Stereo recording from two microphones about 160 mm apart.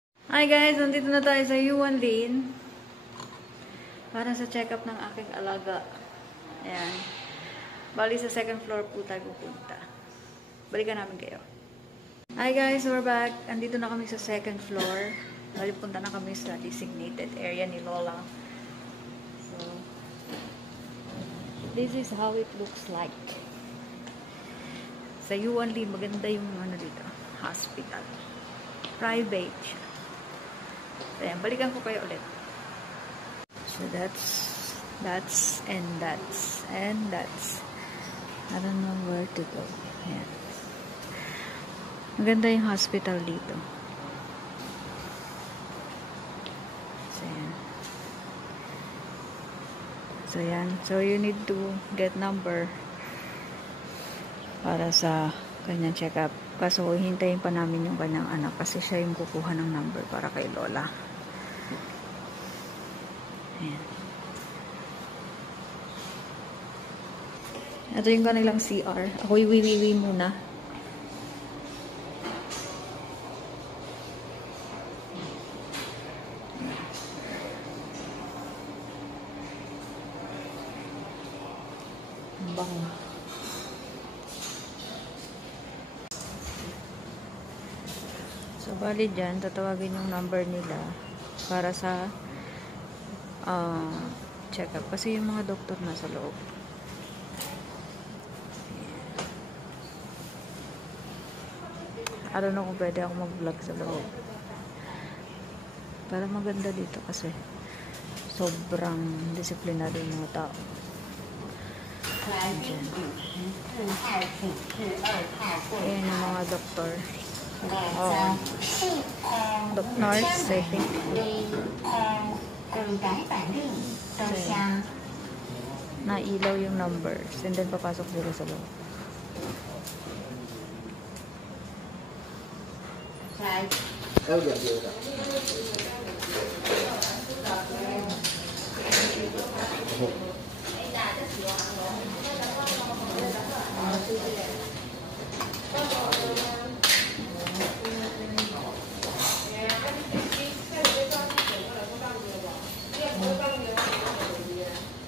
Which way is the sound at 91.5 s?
Centre (ahead or behind).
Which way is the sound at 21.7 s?
40° right (ahead or behind).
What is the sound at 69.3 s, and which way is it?
Speech, 35° left (ahead or behind).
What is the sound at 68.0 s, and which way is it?
A woman's voice, 10° left (ahead or behind).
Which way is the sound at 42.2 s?
5° left (ahead or behind).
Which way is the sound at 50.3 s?
10° left (ahead or behind).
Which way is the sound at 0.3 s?
10° left (ahead or behind).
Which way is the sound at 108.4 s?
Centre (ahead or behind).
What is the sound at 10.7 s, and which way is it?
A woman's voice, centre (ahead or behind).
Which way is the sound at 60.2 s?
15° left (ahead or behind).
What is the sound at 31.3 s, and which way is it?
Speech, 5° left (ahead or behind).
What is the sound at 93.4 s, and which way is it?
Speech, centre (ahead or behind).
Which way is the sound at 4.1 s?
10° left (ahead or behind).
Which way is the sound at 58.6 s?
20° left (ahead or behind).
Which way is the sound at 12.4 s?
5° left (ahead or behind).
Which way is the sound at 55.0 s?
5° right (ahead or behind).